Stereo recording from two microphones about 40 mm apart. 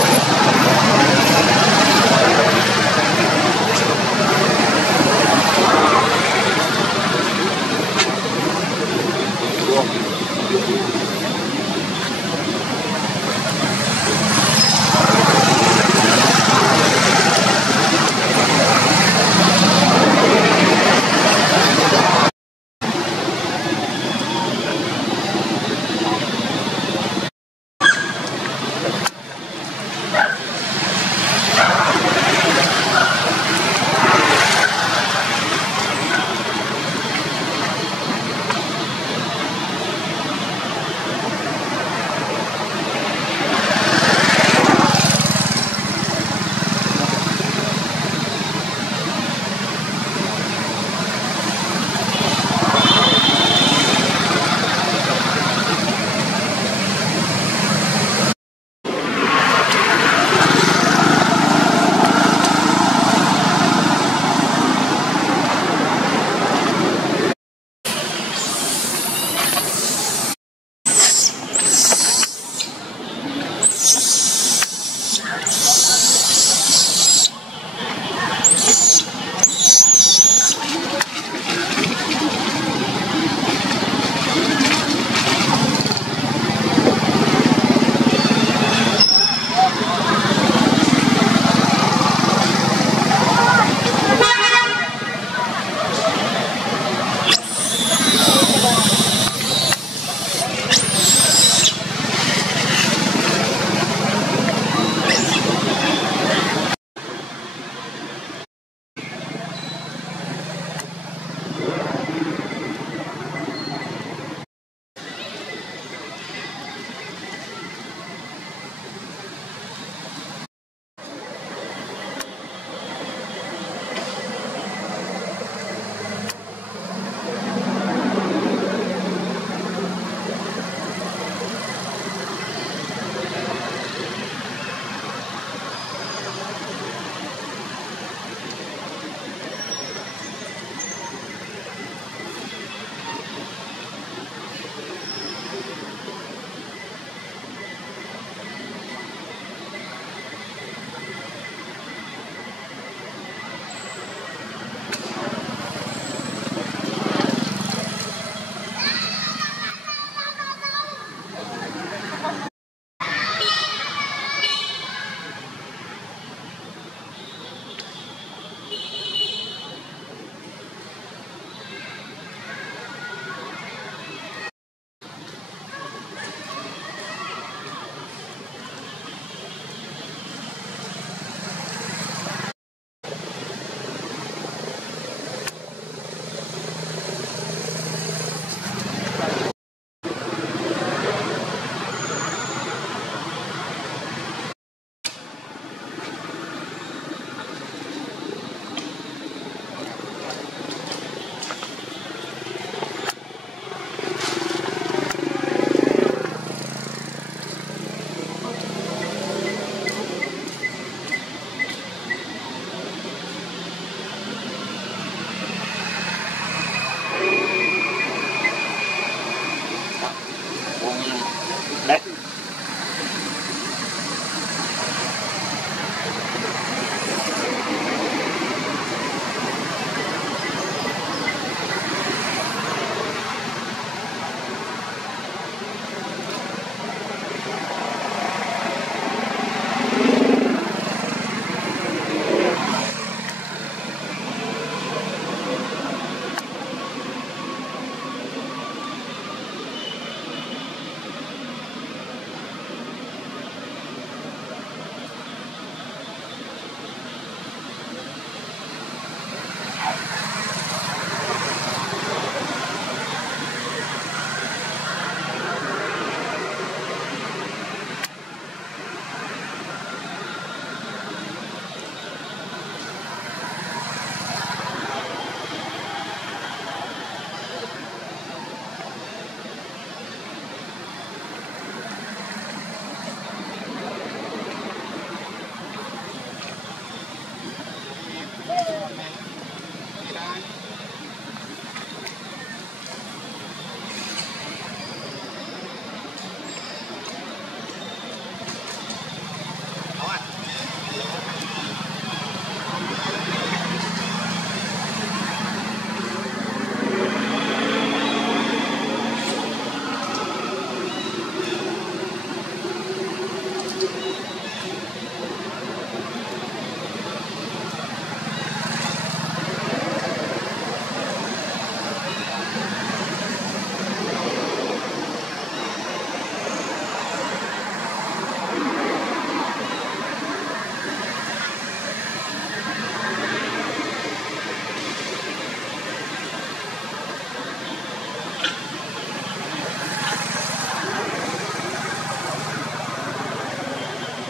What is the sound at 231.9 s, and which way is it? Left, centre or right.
Vehicle, right.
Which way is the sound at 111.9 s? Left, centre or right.
Centre.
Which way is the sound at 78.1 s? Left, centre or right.
Centre.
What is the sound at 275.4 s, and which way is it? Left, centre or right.
Vehicle, centre.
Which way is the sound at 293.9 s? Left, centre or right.
Right.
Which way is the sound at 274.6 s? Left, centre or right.
Centre.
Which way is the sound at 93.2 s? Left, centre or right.
Centre.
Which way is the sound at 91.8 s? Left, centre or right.
Centre.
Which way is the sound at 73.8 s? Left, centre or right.
Centre.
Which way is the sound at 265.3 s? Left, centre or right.
Centre.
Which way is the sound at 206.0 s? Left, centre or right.
Centre.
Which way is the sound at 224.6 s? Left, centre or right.
Right.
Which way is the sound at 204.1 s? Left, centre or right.
Centre.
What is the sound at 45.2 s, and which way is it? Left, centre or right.
Lawn mower, right.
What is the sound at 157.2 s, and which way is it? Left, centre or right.
Vehicle, right.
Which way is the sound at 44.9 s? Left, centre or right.
Right.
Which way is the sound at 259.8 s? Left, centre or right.
Right.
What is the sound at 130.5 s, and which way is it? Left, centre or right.
Vehicle, right.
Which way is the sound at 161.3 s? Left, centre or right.
Right.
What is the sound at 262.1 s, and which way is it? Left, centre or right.
Vehicle, centre.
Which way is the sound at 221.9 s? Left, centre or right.
Right.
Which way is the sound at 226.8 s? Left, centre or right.
Right.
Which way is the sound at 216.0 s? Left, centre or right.
Right.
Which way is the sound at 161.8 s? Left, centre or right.
Right.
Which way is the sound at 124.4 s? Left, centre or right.
Right.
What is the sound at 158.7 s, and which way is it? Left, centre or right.
Children playing, right.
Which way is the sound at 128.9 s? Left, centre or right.
Centre.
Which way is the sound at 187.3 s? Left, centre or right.
Right.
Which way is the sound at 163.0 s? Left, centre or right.
Centre.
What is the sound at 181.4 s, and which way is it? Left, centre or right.
Vehicle, right.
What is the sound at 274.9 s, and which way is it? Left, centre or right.
Vehicle, centre.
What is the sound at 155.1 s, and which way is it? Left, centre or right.
Vehicle, centre.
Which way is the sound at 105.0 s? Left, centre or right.
Centre.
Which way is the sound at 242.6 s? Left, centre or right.
Right.